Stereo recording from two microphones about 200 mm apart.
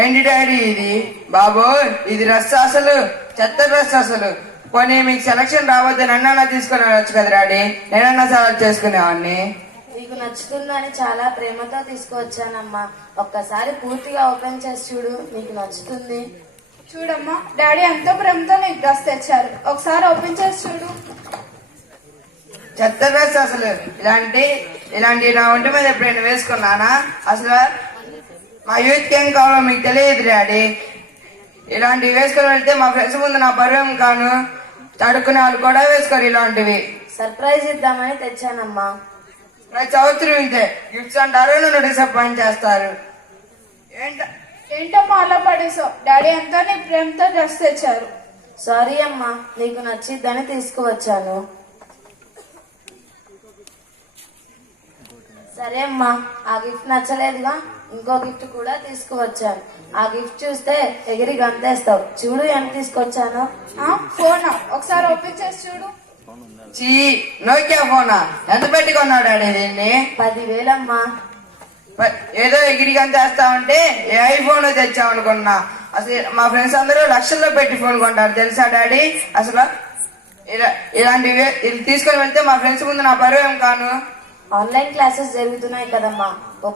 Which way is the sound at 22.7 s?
15° right (ahead or behind).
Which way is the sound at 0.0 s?
15° right (ahead or behind).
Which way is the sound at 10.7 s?
15° right (ahead or behind).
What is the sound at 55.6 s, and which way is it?
A woman's voice, 15° right (ahead or behind).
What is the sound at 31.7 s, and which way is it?
A man's voice, 15° right (ahead or behind).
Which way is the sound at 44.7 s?
15° right (ahead or behind).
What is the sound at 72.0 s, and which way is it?
A man's voice, 15° right (ahead or behind).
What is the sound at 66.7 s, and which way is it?
A man's voice, 15° right (ahead or behind).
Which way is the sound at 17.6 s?
15° right (ahead or behind).